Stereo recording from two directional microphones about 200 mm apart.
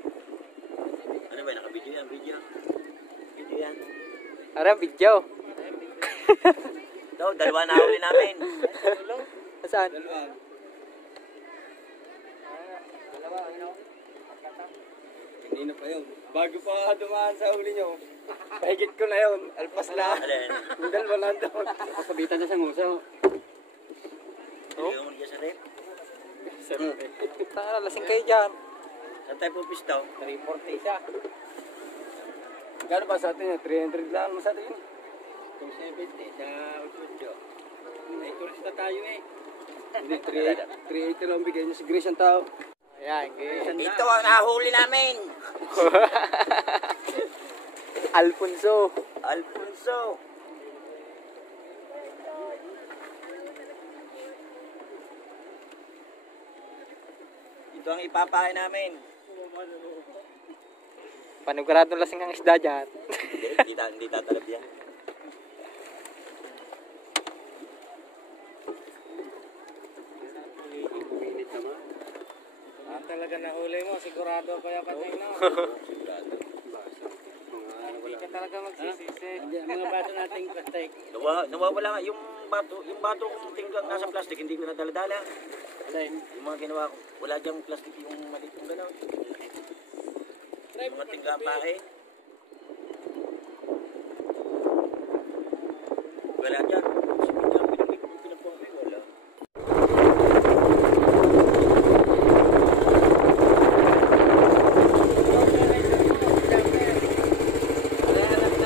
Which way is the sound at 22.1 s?
40° right (ahead or behind).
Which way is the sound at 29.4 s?
85° left.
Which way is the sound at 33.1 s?
10° left (ahead or behind).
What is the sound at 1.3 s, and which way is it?
Speech, 85° left.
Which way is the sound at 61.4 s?
5° right (ahead or behind).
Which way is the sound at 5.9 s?
10° left (ahead or behind).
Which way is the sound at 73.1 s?
50° left (ahead or behind).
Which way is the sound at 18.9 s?
Centre (ahead or behind).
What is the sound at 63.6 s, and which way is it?
Speech, 25° left (ahead or behind).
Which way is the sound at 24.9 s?
90° left.